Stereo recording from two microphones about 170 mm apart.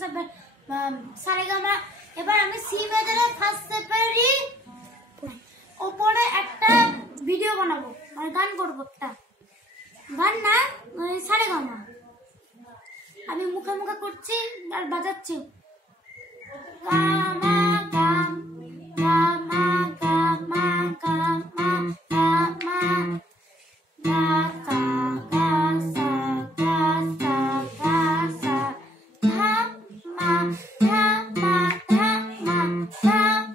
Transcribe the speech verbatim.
সারেগামা এবার আমি C মেজরে first স্টেপেরই উপরে একটা ভিডিও বানাবো মানে গান করব একটা গান না সারেগামা আমি মুখে মুখে করছি আর বাজাচ্ছি গামা গাম গামা গামা গামা গামা গা সা গা সা গা সা গা সা ধা মা ধা মা ধা মা ধা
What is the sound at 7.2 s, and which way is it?
Child singing, 15° right (ahead or behind).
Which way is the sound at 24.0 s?
10° right (ahead or behind).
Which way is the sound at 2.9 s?
15° right (ahead or behind).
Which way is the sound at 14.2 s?
10° right (ahead or behind).